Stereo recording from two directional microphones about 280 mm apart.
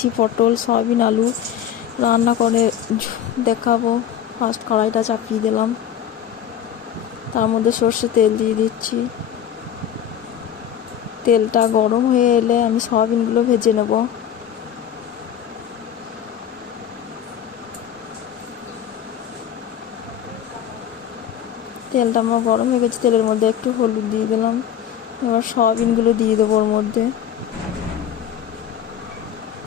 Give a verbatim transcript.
পটল সয়াবিন আলু রান্না করে দেখাবো। ফার্স্ট কড়াইটা চাপিয়ে দিলাম, তার মধ্যে সর্ষে তেল দিয়ে দিচ্ছি। তেলটা গরম হয়ে এলে আমি সয়াবিনগুলো ভেজে নেব। তেলটা আমার গরম হয়ে গেছে, তেলের মধ্যে একটু হলুদ দিয়ে দিলাম। এবার সয়াবিনগুলো দিয়ে দেবো ওর মধ্যে।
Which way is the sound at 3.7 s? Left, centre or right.
Left.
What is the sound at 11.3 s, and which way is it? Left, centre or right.
Speech, left.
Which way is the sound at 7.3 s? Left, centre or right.
Left.